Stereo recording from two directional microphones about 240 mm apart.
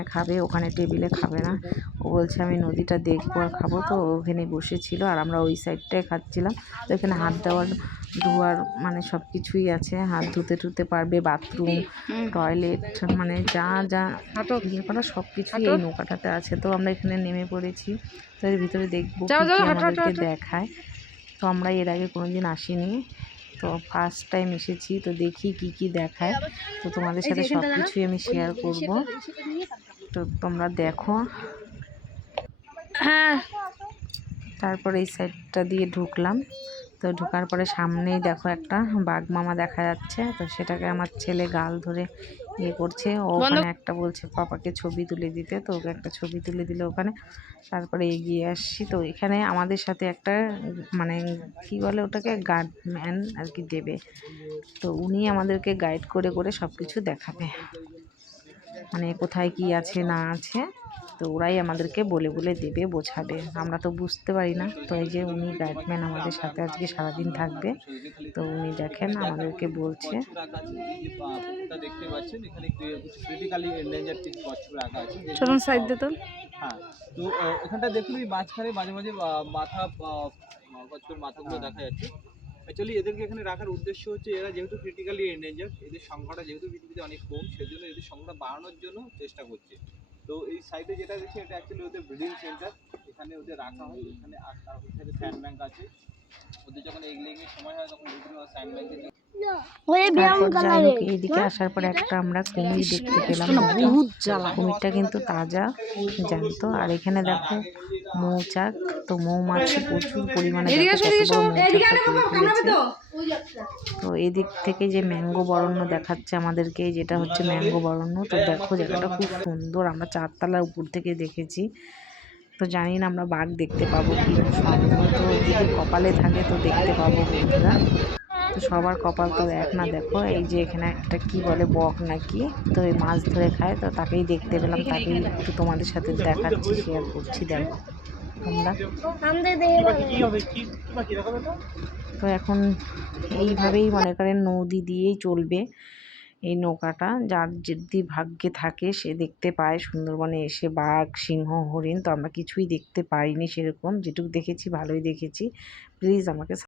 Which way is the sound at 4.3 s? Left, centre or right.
Centre.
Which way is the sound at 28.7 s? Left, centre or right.
Left.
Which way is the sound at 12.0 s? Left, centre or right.
Centre.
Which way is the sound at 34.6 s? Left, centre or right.
Centre.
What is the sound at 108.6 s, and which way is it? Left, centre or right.
Speech, centre.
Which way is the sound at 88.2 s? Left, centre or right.
Centre.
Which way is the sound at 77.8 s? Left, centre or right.
Centre.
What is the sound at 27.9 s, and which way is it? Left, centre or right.
Speech, centre.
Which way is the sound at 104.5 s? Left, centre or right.
Left.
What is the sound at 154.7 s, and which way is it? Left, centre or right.
Speech, centre.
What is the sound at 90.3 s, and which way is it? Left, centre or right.
A man's voice, centre.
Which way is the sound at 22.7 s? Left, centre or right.
Left.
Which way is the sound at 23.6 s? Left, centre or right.
Centre.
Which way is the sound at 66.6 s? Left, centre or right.
Centre.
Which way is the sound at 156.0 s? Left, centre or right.
Left.